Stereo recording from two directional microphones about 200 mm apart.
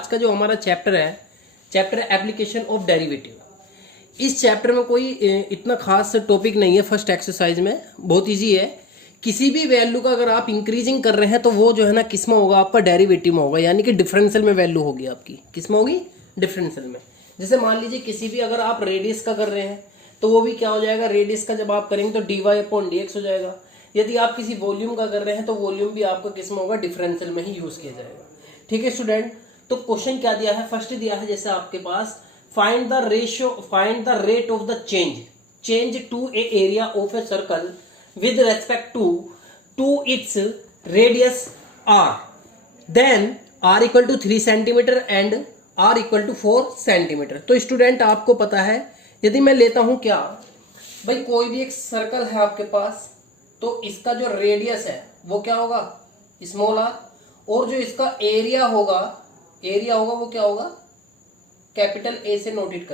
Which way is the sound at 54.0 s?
25° left (ahead or behind).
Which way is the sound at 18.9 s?
30° left (ahead or behind).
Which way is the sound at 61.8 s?
20° left (ahead or behind).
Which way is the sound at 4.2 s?
55° left (ahead or behind).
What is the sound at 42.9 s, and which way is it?
Speech, 55° left (ahead or behind).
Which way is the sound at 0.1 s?
50° left (ahead or behind).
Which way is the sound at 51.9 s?
25° left (ahead or behind).